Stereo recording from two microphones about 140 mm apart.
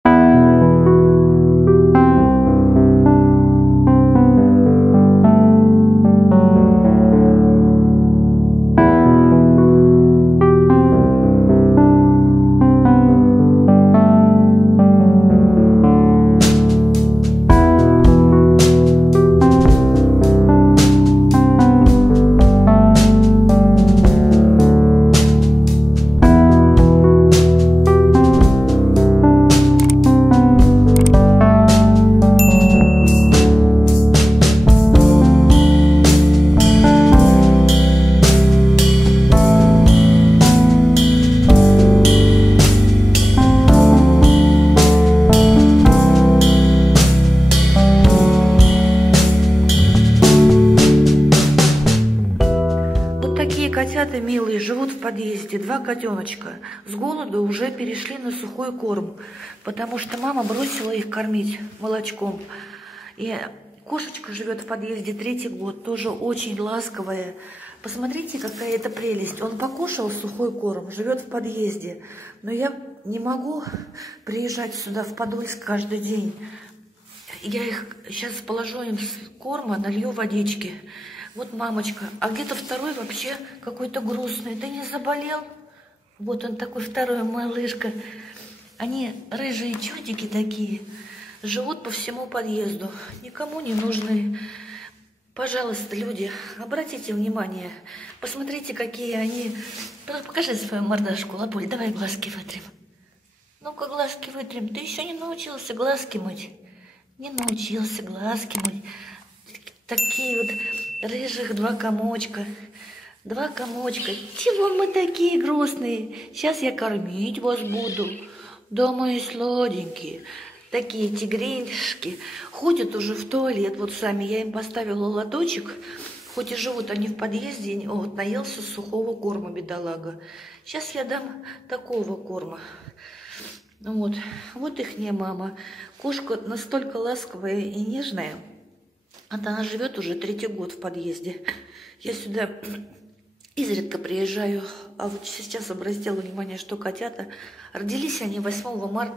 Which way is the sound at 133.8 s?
Centre (ahead or behind).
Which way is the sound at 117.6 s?
20° left (ahead or behind).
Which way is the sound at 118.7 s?
Centre (ahead or behind).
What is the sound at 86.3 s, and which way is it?
A woman's voice, centre (ahead or behind).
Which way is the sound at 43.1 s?
Centre (ahead or behind).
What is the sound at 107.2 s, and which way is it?
Speech, centre (ahead or behind).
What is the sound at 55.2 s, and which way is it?
Speech, 5° left (ahead or behind).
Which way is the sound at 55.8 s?
10° right (ahead or behind).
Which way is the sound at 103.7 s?
Centre (ahead or behind).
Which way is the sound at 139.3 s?
Centre (ahead or behind).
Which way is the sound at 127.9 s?
Centre (ahead or behind).